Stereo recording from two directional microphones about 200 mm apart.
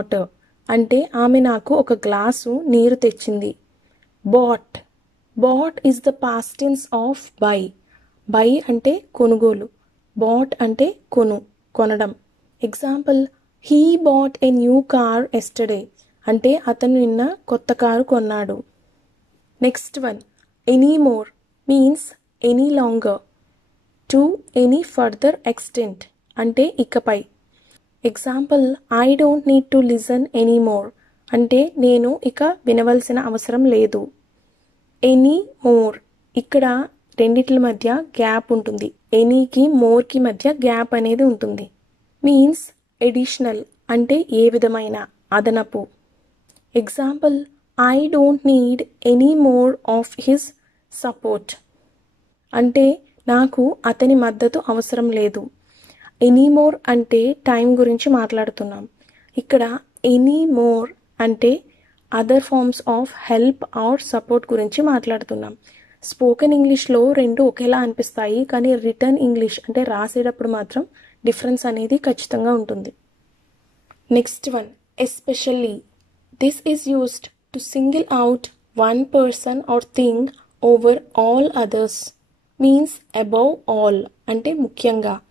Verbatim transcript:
Water అంటే ఆమె నాకు ఒక గ్లాసు నీరు తెచ్చింది. Bat bat is the past tense of by. By అంటే కొనుగోలు, బాట్ అంటే కొను కొనడం. Example, he bought a new car yesterday అంటే అతను నిన్న కొత్త కారు కొన్నాడు. Next one, any more means any longer. To any further extent అంటే ఇకపై. Example, I don't need to listen any more అంటే నేను ఇక వినవలసిన అవసరం లేదు. ఎనీ మోర్ ఇక్కడ రెండిట్ల మధ్య గ్యాప్ ఉంటుంది. ఎనీకి మోర్కి మధ్య గ్యాప్ అనేది ఉంటుంది. మీన్స్ ఎడిషనల్ అంటే ఏ విధమైన, అదనపు. Example, I don't need any more of his support అంటే నాకు అతని మద్దతు అవసరం లేదు. ఎనీ మోర్ అంటే టైం గురించి మాట్లాడుతున్నాం. ఇక్కడ ఎనీ మోర్ అంటే other forms of help are support గురించి మాట్లాడుతున్నాం. స్పోకెన్ ఇంగ్లీష్లో రెండు ఒకేలా అనిపిస్తాయి, కానీ రిటర్న్ ఇంగ్లీష్ అంటే రాసేటప్పుడు మాత్రం డిఫరెన్స్ అనేది ఖచ్చితంగా ఉంటుంది. Next one, especially. This is used to single out one person are thing over all others. Means above all అంటే ముఖ్యంగా.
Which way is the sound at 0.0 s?
20° right (ahead or behind).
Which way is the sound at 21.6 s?
15° right (ahead or behind).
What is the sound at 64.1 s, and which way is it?
Speech, 10° right (ahead or behind).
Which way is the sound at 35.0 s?
10° right (ahead or behind).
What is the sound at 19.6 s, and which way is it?
A woman's voice, 15° right (ahead or behind).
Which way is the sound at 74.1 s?
20° right (ahead or behind).